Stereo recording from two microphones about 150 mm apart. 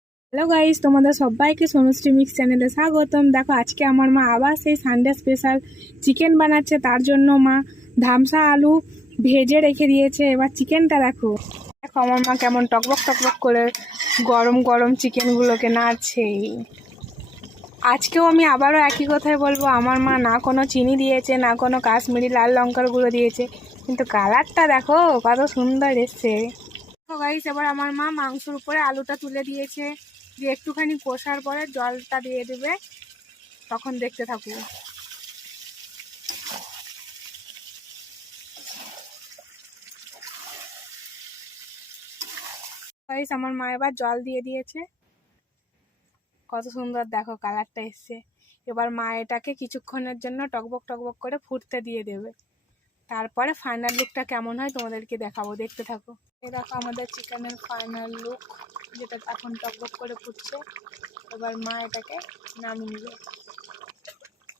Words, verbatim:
Hello guys, তোমাদের সবাইকে সোনুশ্রী mix চ্যানেলে স্বাগতম। দেখো আজকে আমার মা আবার সেই সানডে স্পেশাল চিকেন বানাচ্ছে। তার জন্য মা ধামসা আলু ভেজে রেখে দিয়েছে। এবার চিকেনটা দেখো দেখো আমার মা কেমন টকবক টকবক করে গরম গরম চিকেনগুলোকে নাড়ছে। আজকেও আমি আবারও একই কথাই বলবো, আমার মা না কোনো চিনি দিয়েছে না কোনো কাশ্মীরি লাল লঙ্কার গুঁড়ো দিয়েছে, কিন্তু কালারটা দেখো কত সুন্দর এসছে। গাইস এবার আমার মা মাংসের উপরে আলুটা তুলে দিয়েছে, যে একটুখানি কষার পরে জলটা দিয়ে দেবে, তখন দেখতে থাকবো। গাইস আমার মা এবার জল দিয়ে দিয়েছে, কত সুন্দর দেখো কালারটা এসছে। এবার মা এটাকে কিছুক্ষণের জন্য টকবক টকবক করে ফুটতে দিয়ে দেবে, তারপরে ফাইনাল লুকটা কেমন হয় তোমাদেরকে দেখাবো, দেখতে থাকো। এই দেখো আমাদের চিকেনের ফাইনাল লুক, যেটা এখন টকবক করে ফুটছে। এবার মা এটাকে নামিয়ে নেবে।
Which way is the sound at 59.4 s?
15° right (ahead or behind).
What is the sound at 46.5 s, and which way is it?
A woman's voice, 15° left (ahead or behind).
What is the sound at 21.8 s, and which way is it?
Speech, centre (ahead or behind).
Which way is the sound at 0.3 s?
15° right (ahead or behind).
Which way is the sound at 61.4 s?
25° left (ahead or behind).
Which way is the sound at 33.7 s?
10° left (ahead or behind).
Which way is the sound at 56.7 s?
25° left (ahead or behind).